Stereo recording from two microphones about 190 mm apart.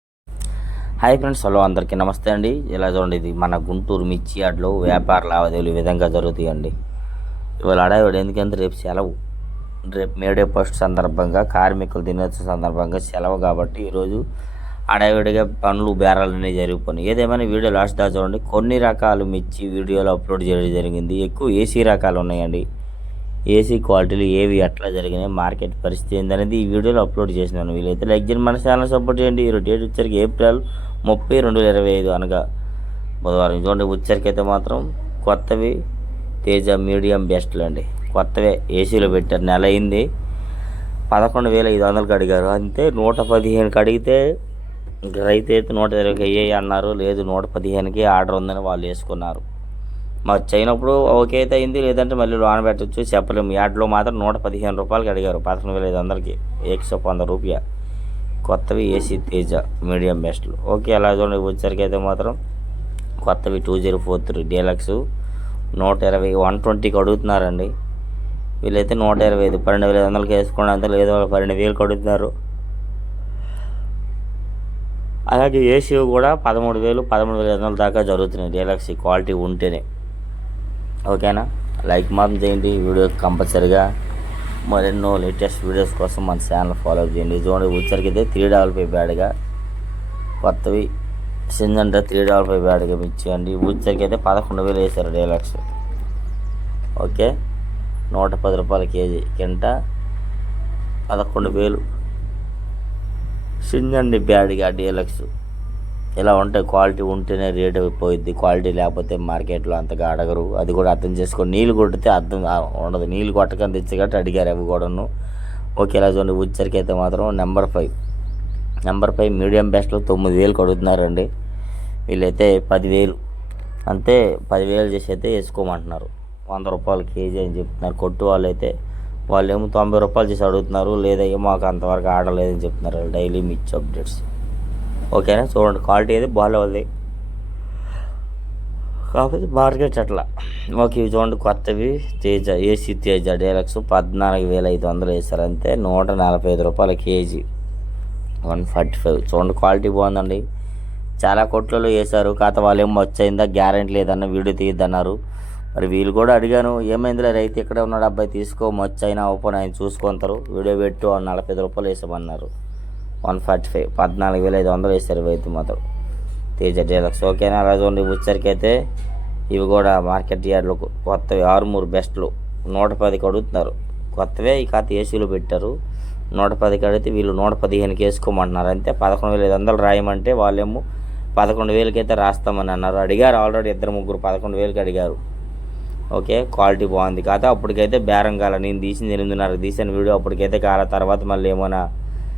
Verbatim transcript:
Hi friends, hello అందరికీ నమస్తే అండి. ఇలా చూడండి, ఇది మన గుంటూరు మిర్చి యార్డ్లో వ్యాపార లావాదేవీలు ఈ విధంగా జరుగుతాయండి. ఇవాళ హడావిడి ఎందుకంటే రేపు సెలవు, రేపు మేడే పోస్ట్ సందర్భంగా కార్మికుల దినోత్సవం సందర్భంగా సెలవు కాబట్టి ఈరోజు హడావిడిగా పనులు బేరాలు అనేవి జరిగిపోయినాయి. ఏదేమైనా వీడియో లాస్ట్ దా చూడండి. కొన్ని రకాలు మిర్చి వీడియోలో అప్లోడ్ చేయడం జరిగింది. ఎక్కువ ఏసీ రకాలు ఉన్నాయండి. ఏసీ క్వాలిటీలు ఏవి ఎట్లా జరిగినాయి, మార్కెట్ పరిస్థితి ఏందనేది ఈ వీడియోలో అప్లోడ్ చేసినాను. వీలైతే లైక్ చేయండి, మన ఛానల్ సపోర్ట్ చేయండి. ఈరోజు డేట్ వచ్చరికి ఏప్రిల్ ముప్పై రెండు వేల ఇరవై ఐదు అనగా బుధవారం. చూడండి, వచ్చరికి అయితే మాత్రం కొత్తవి తేజ మీడియం బెస్ట్లు అండి. కొత్తవే ఏసీలో పెట్టారు. నెల అయింది, పదకొండు వేల ఐదు వందలకి అడిగారు. అంతే నూట పదిహేనుకి అడిగితే రైతు అయితే నూట ఇరవైకి అయ్యాయి అన్నారు. లేదు, నూట పదిహేనుకి ఆర్డర్ ఉందని వాళ్ళు వేసుకున్నారు. మాకు చేయనప్పుడు ఓకే అయితే అయింది, లేదంటే మళ్ళీ లోన పెట్టచ్చు, చెప్పలేము. యాడ్లో మాత్రం నూట పదిహేను రూపాయలకి అడిగారు. పదకొండు వేల ఐదు వందలకి ఏక్ వంద రూపాయ కొత్తవి ఏసీ తేజ మీడియం బెస్ట్లు. ఓకే, అలా చూడండి. వచ్చరికి అయితే మాత్రం కొత్తవి two zero four three deluxe నూట ఇరవై వన్ ట్వంటీకి అడుగుతున్నారండి. వీళ్ళైతే నూట ఇరవై ఐదు పన్నెండు వేల ఐదు వందలకి వేసుకోండి. అంతా లేదు, పన్నెండు వేలకు అడుగుతున్నారు. అలాగే ఏసీ కూడా పదమూడు వేలు పదమూడు వేల ఐదు వందల దాకా జరుగుతున్నాయి డీలక్స్ క్వాలిటీ ఉంటేనే. ఓకేనా, లైక్ మాత్రం చేయండి వీడియో కంపల్సరీగా. మరెన్నో లేటెస్ట్ వీడియోస్ కోసం మన ఛానల్ ఫాలో చేయండి. చూడండి, వచ్చరికి అయితే త్రీ డబల్ ఫైవ్ బ్యాడ్గా కొత్తవి సింజంటే త్రీ డబల్ ఫైవ్ బ్యాడ్గా ఇచ్చేయండి. వచ్చరికి అయితే పదకొండు వేలు వేసారు డీలక్స్. ఓకే, నూట పది రూపాయల కేజీ కింట పదకొండు వేలు సింజండి బ్యాడ్గా డీలక్స్. ఇలా ఉంటాయి, క్వాలిటీ ఉంటేనే రేట్ పోయిద్ది, క్వాలిటీ లేకపోతే మార్కెట్లో అంతగా అడగరు. అది కూడా అర్థం చేసుకోండి. నీళ్ళు కొడితే అర్థం ఉండదు, నీళ్ళు కొట్టకని తెచ్చగట్టి అడిగారు అవి కూడాను. ఓకే, ఇలా చూడండి. వచ్చరికి అయితే మాత్రం number five number five medium బెస్ట్లో తొమ్మిది వేలు కడుగుతున్నారండి. వీళ్ళైతే పదివేలు అంతే, పదివేలు చేసి అయితే వేసుకోమంటున్నారు. వంద రూపాయలు కేజీ అని చెప్తున్నారు. కొట్టు వాళ్ళు అయితే వాళ్ళు ఏమో తొంభై రూపాయలు చేసి అడుగుతున్నారు. లేదా మాకు అంతవరకు ఆర్డర్ లేదని చెప్తున్నారు. డైలీ మిర్చి అప్డేట్స్. ఓకేనా, చూడండి, క్వాలిటీ అయితే బాగాలేదు కాకపోతే మార్కెట్ అట్లా. ఓకే, చూడండి, కొత్తవి తేజ ఏసీ తేజ డీలక్స్ పద్నాలుగు వేల ఐదు వందలు వేస్తారు. అంతే నూట నలభై ఐదు రూపాయల కేజీ వన్ ఫార్టీ ఫైవ్. చూడండి, క్వాలిటీ బాగుందండి. చాలా కొట్లలో వేశారు. కాకపోతే వాళ్ళు ఏమో వచ్చాయిందా గ్యారెంటీ లేదన్న వీడియో తీయద్దన్నారు. మరి వీళ్ళు కూడా అడిగాను, ఏమైందిలే రైతు ఇక్కడే ఉన్నాడు అబ్బాయి తీసుకో, వచ్చైనా ఓపెన్ ఆయన చూసుకుంటారు, వీడియో పెట్టు నలభై ఐదు రూపాయలు వేసామన్నారు. వన్ ఫార్టీ ఫైవ్ పద్నాలుగు వేల ఐదు వందలు వేస్తారు రైతు మాత్రం తేజ డీలక్స్. ఓకేనా, అలా చూడండి. వచ్చరికి అయితే ఇవి కూడా మార్కెట్ యార్డ్లో కొత్తవి ఆరుమూరు బెస్ట్లు నూట పదికి అడుగుతున్నారు. కొత్తవే ఈ కాత ఏసీలో పెట్టారు. నూట పదికి అడిగితే వీళ్ళు నూట పదిహేనుకి వేసుకోమంటున్నారు. అంతే పదకొండు వేల ఐదు వందలు రాయమంటే వాళ్ళేమో పదకొండు వేలకైతే రాస్తామని అన్నారు. అడిగారు ఆల్రెడీ ఇద్దరు ముగ్గురు పదకొండు వేలకి అడిగారు. ఓకే, క్వాలిటీ బాగుంది కాదు. అప్పటికైతే బేరం కాల నేను తీసింది ఎనిమిదిన్నరకు తీసిన వీడియో అప్పటికైతే కాల. తర్వాత మళ్ళీ ఏమైనా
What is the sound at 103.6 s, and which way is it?
Speech, centre (ahead or behind).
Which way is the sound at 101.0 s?
Centre (ahead or behind).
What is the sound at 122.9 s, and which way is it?
Speech, 20° right (ahead or behind).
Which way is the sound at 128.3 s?
5° right (ahead or behind).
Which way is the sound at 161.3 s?
15° right (ahead or behind).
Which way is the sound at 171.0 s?
5° right (ahead or behind).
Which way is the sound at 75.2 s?
5° right (ahead or behind).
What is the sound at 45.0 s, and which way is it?
Speech, 10° left (ahead or behind).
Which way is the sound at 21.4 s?
Centre (ahead or behind).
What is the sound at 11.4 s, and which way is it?
Speech, 10° left (ahead or behind).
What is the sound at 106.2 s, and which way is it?
Speech, 5° left (ahead or behind).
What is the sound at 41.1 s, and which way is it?
Speech, 5° right (ahead or behind).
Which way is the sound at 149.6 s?
5° right (ahead or behind).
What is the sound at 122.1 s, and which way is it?
Speech, centre (ahead or behind).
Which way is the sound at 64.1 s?
5° left (ahead or behind).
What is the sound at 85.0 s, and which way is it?
Speech, 5° right (ahead or behind).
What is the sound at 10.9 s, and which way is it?
Speech, 10° right (ahead or behind).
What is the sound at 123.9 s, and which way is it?
Speech, 10° left (ahead or behind).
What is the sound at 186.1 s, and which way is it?
Speech, centre (ahead or behind).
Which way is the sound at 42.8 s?
5° right (ahead or behind).